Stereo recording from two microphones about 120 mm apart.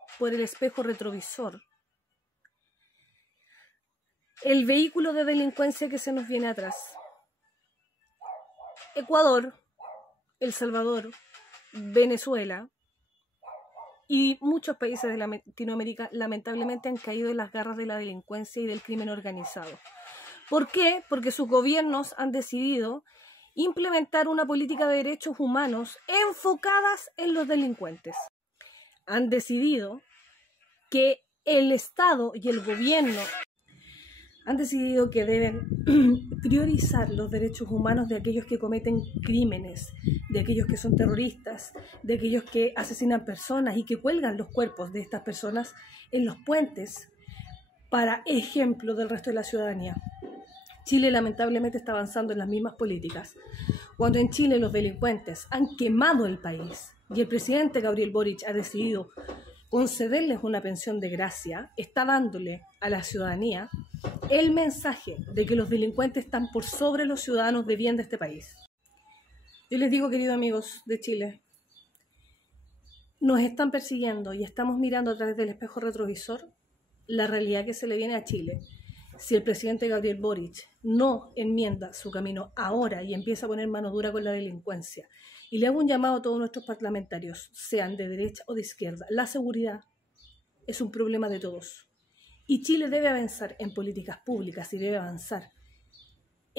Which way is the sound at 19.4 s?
20° left (ahead or behind).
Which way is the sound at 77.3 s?
30° left (ahead or behind).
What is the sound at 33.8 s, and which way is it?
Speech, 30° left (ahead or behind).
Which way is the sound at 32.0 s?
20° left (ahead or behind).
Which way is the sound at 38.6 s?
30° left (ahead or behind).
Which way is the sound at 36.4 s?
30° left (ahead or behind).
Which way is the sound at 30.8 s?
30° left (ahead or behind).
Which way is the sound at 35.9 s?
45° left (ahead or behind).